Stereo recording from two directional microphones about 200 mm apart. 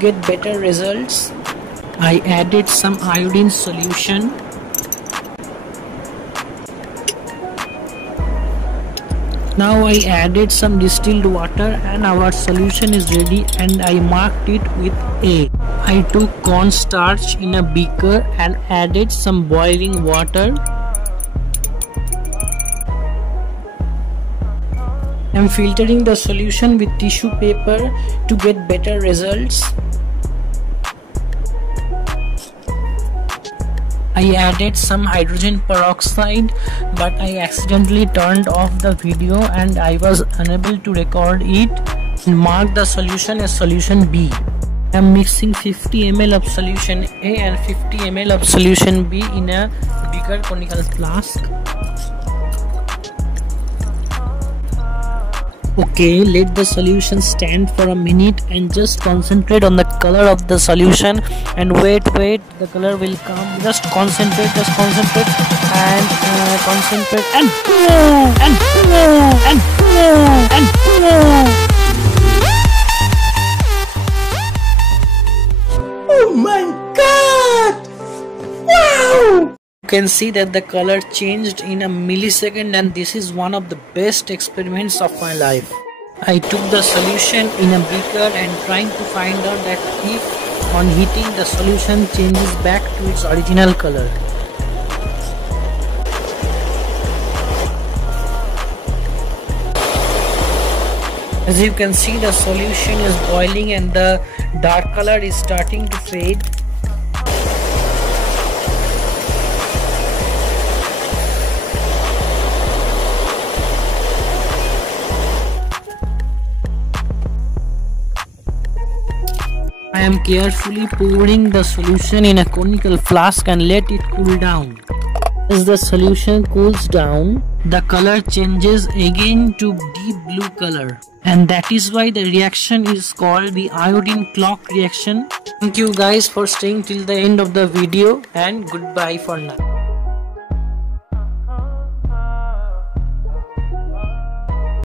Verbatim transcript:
get better results, I added some iodine solution. Now I added some distilled water and our solution is ready, and I marked it with A. I took cornstarch in a beaker and added some boiling water. I am filtering the solution with tissue paper to get better results. I added some hydrogen peroxide, but I accidentally turned off the video and I was unable to record it, and mark the solution as solution B. I am mixing fifty milliliters of solution A and fifty milliliters of solution B in a bigger conical flask. Okay, let the solution stand for a minute and just concentrate on the color of the solution, and wait wait the color will come. Just concentrate, just concentrate and uh, concentrate and boom and boom and boom and boom. Oh my god! Wow! You can see that the color changed in a millisecond, and this is one of the best experiments of my life. I took the solution in a beaker and trying to find out that if on heating the solution changes back to its original color. As you can see, the solution is boiling and the dark color is starting to fade. I am carefully pouring the solution in a conical flask and let it cool down. As the solution cools down, the color changes again to deep blue color, and that is why the reaction is called the iodine clock reaction. Thank you guys for staying till the end of the video, and goodbye for now.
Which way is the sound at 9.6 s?
45° right (ahead or behind).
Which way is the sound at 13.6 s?
55° right (ahead or behind).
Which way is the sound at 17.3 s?
45° right (ahead or behind).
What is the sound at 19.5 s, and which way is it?
Speech, 40° right (ahead or behind).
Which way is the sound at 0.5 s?
45° right (ahead or behind).